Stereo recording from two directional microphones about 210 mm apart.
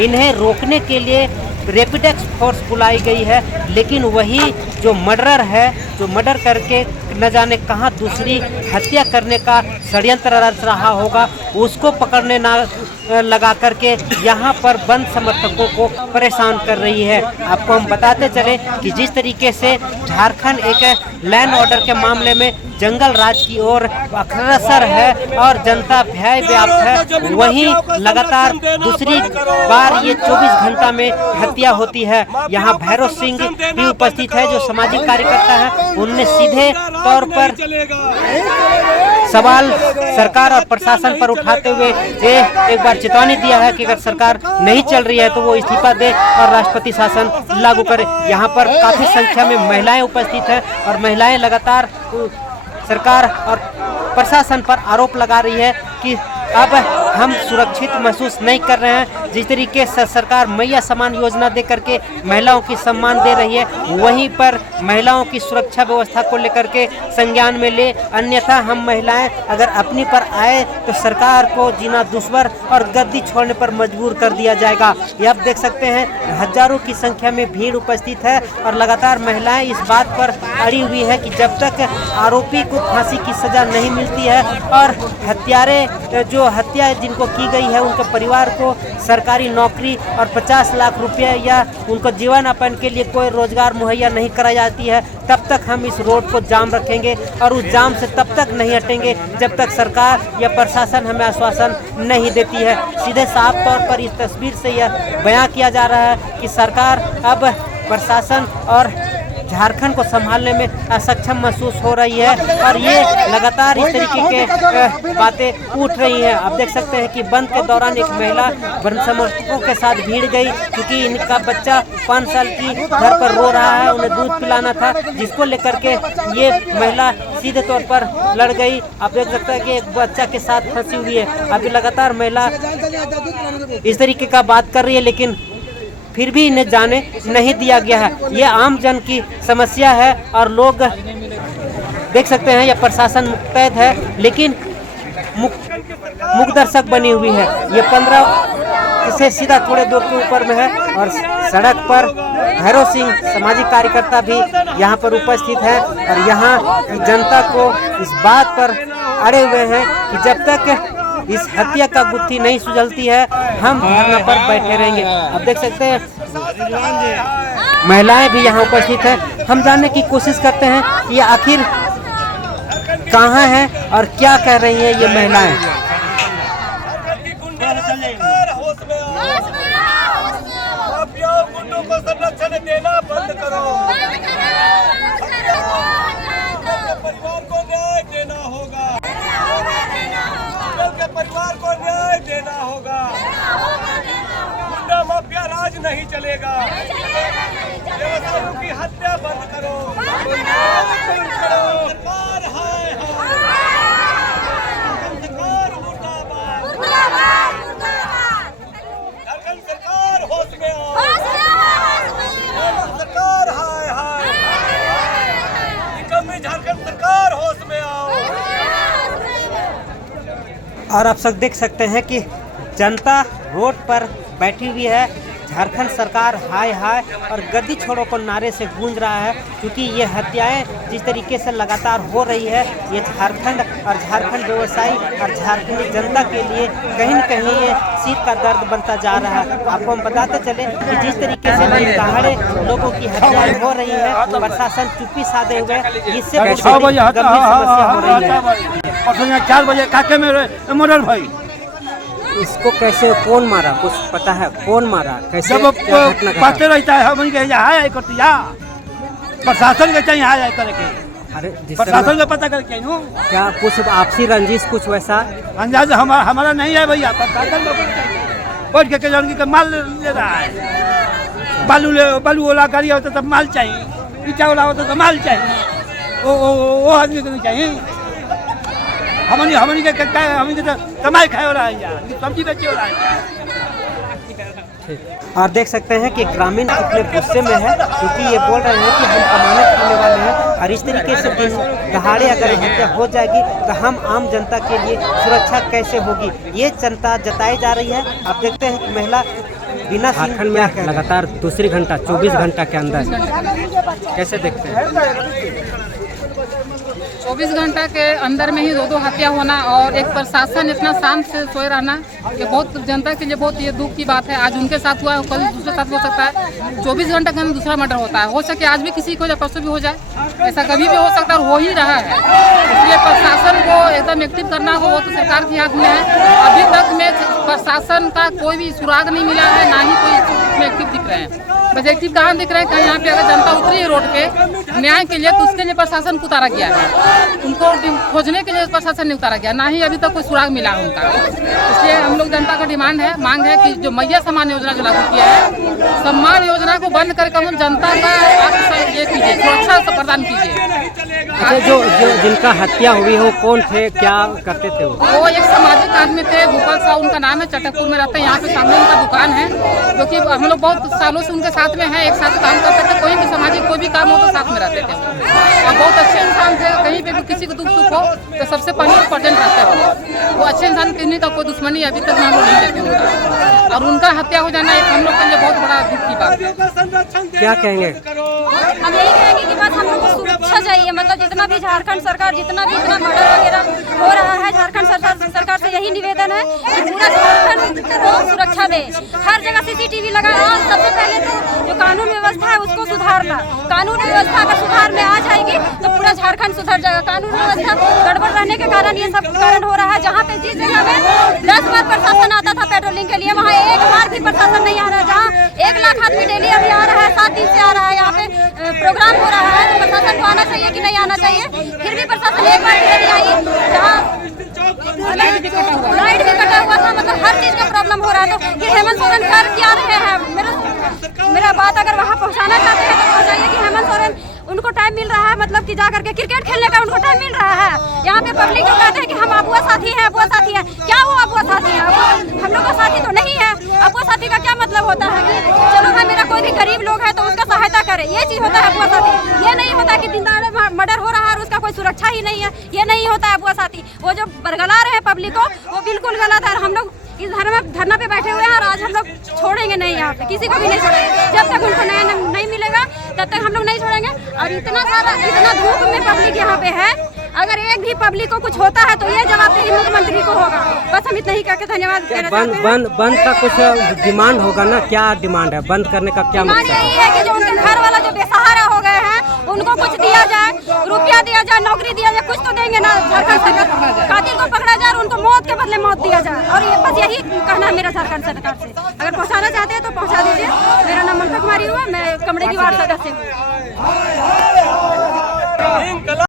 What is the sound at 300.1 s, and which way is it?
A man's voice, 5° right (ahead or behind).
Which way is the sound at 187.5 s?
30° left (ahead or behind).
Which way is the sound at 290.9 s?
55° left (ahead or behind).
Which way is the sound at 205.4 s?
35° left (ahead or behind).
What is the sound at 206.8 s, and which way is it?
Crowd, 20° left (ahead or behind).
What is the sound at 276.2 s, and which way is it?
Speech, centre (ahead or behind).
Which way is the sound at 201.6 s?
30° left (ahead or behind).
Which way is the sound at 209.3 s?
35° left (ahead or behind).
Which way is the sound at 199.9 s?
5° right (ahead or behind).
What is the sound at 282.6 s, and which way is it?
Speech, 50° right (ahead or behind).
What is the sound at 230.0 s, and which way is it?
Speech, 10° left (ahead or behind).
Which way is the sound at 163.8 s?
35° left (ahead or behind).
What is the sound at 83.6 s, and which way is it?
A man's voice, 10° left (ahead or behind).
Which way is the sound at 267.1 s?
50° right (ahead or behind).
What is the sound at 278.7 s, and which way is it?
Run, 50° right (ahead or behind).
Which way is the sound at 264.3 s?
10° right (ahead or behind).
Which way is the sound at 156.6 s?
25° left (ahead or behind).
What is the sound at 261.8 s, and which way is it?
A man's voice, centre (ahead or behind).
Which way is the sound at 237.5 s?
25° right (ahead or behind).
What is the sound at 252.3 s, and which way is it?
Speech, 50° right (ahead or behind).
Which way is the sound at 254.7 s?
15° right (ahead or behind).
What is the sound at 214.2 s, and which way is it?
Run, 40° right (ahead or behind).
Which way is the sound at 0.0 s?
10° left (ahead or behind).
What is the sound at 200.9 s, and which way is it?
Speech, 45° left (ahead or behind).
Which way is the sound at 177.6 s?
40° left (ahead or behind).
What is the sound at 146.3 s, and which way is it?
Speech, 5° left (ahead or behind).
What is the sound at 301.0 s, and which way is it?
Speech, 5° right (ahead or behind).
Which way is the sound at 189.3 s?
10° left (ahead or behind).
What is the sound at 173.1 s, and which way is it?
Speech, 10° left (ahead or behind).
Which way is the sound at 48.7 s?
40° left (ahead or behind).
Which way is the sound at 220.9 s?
15° left (ahead or behind).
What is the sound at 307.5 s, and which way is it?
Speech, centre (ahead or behind).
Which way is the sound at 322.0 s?
45° left (ahead or behind).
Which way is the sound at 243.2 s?
40° left (ahead or behind).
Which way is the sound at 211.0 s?
10° right (ahead or behind).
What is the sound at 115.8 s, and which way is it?
Speech, 5° left (ahead or behind).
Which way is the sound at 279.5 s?
5° right (ahead or behind).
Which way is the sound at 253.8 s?
15° right (ahead or behind).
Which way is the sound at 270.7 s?
50° right (ahead or behind).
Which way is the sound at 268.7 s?
5° right (ahead or behind).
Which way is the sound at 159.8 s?
25° left (ahead or behind).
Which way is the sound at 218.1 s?
40° right (ahead or behind).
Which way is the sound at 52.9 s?
10° left (ahead or behind).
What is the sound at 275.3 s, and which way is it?
Chatter, 50° right (ahead or behind).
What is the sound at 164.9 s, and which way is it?
A man's voice, 25° left (ahead or behind).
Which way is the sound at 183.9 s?
45° right (ahead or behind).